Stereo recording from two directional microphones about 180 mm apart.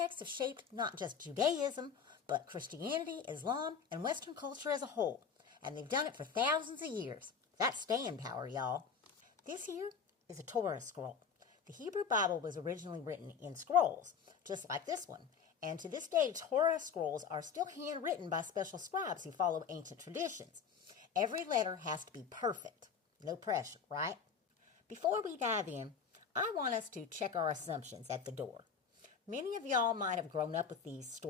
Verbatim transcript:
have shaped not just Judaism, but Christianity, Islam, and Western culture as a whole. And they've done it for thousands of years. That's staying power, y'all. This here is a Torah scroll. The Hebrew Bible was originally written in scrolls, just like this one. And to this day, Torah scrolls are still handwritten by special scribes who follow ancient traditions. Every letter has to be perfect. No pressure, right? Before we dive in, I want us to check our assumptions at the door. Many of y'all might have grown up with these stories.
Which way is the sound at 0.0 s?
25° right (ahead or behind).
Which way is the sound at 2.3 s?
25° right (ahead or behind).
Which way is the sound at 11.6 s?
45° right (ahead or behind).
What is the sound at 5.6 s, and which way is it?
Speech, 25° right (ahead or behind).